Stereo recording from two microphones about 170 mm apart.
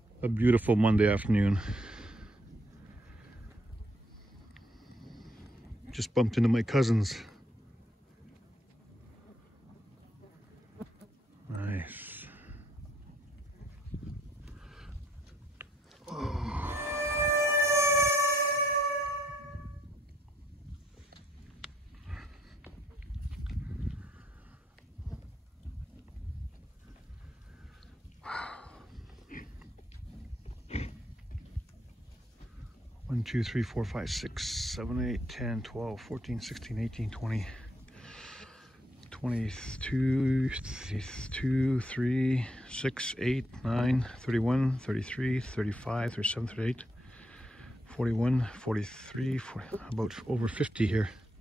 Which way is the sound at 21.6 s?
5° right (ahead or behind).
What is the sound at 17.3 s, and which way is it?
Music, 15° right (ahead or behind).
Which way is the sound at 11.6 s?
10° right (ahead or behind).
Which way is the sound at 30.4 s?
40° left (ahead or behind).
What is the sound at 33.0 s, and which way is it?
Speech, centre (ahead or behind).